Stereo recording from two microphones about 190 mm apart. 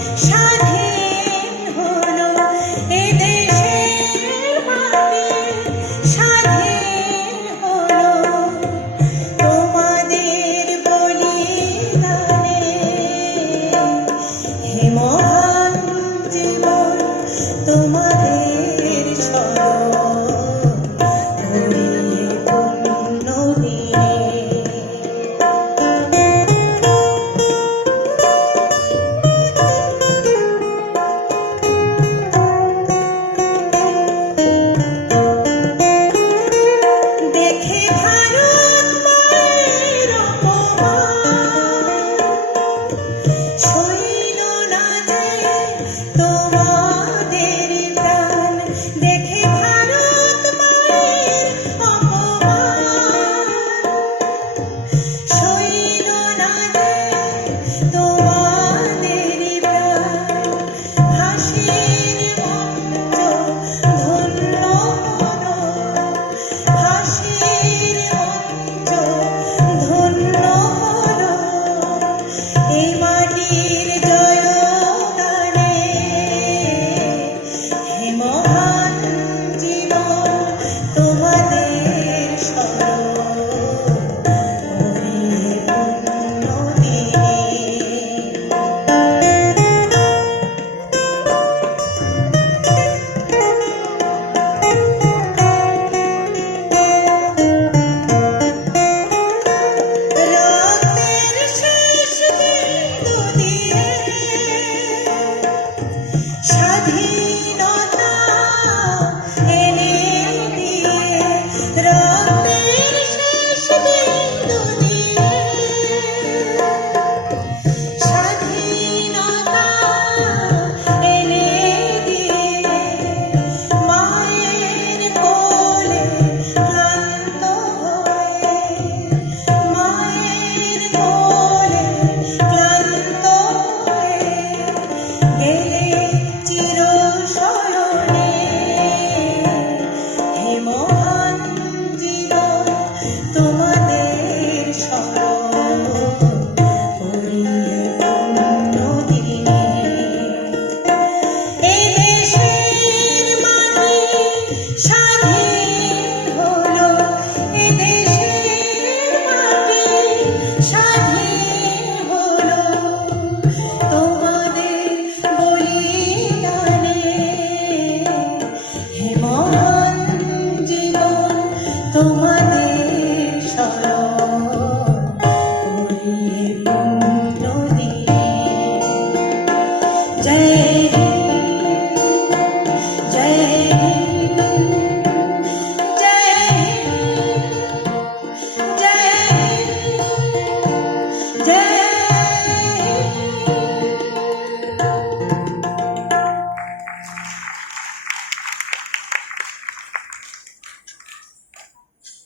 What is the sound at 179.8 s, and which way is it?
Music, 25° left (ahead or behind).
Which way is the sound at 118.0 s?
20° left (ahead or behind).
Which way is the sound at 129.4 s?
30° left (ahead or behind).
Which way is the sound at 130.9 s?
30° left (ahead or behind).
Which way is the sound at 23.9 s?
30° left (ahead or behind).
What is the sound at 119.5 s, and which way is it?
Music, 25° left (ahead or behind).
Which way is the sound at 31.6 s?
30° left (ahead or behind).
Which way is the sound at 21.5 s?
30° left (ahead or behind).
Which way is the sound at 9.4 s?
35° left (ahead or behind).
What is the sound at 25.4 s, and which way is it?
Music, 30° left (ahead or behind).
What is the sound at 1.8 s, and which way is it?
Tabla, 35° left (ahead or behind).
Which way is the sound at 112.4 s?
25° left (ahead or behind).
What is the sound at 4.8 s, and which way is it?
Music, 30° left (ahead or behind).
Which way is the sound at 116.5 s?
20° left (ahead or behind).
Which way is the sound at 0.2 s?
35° left (ahead or behind).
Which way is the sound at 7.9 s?
35° left (ahead or behind).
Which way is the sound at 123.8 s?
30° left (ahead or behind).